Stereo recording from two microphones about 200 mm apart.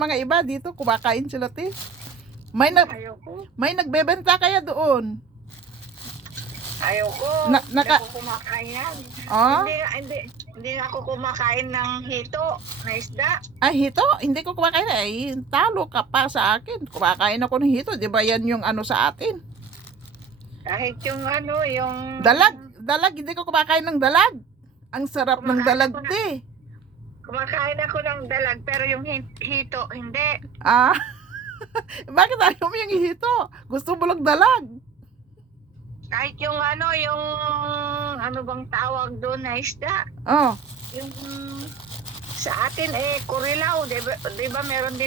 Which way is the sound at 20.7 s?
15° right (ahead or behind).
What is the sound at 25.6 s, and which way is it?
A woman's voice, 5° right (ahead or behind).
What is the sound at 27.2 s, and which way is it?
A man's voice, 15° right (ahead or behind).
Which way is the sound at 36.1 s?
15° right (ahead or behind).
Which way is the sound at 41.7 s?
30° left (ahead or behind).